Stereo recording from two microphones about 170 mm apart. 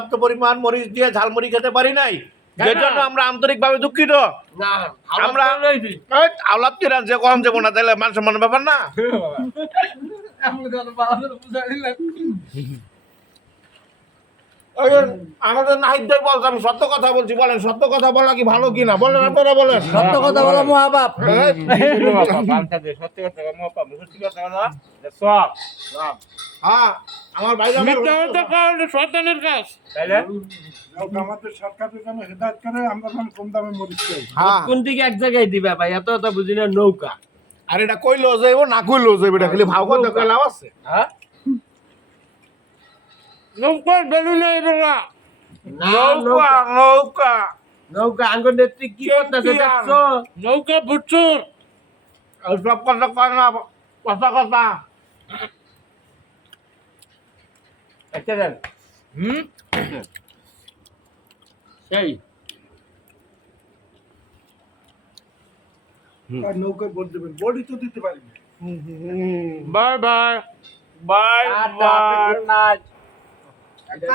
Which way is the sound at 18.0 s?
70° right (ahead or behind).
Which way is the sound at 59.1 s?
50° right (ahead or behind).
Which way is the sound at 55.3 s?
30° right (ahead or behind).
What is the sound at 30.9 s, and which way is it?
Speech, 20° right (ahead or behind).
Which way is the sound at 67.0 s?
10° left (ahead or behind).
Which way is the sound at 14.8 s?
25° right (ahead or behind).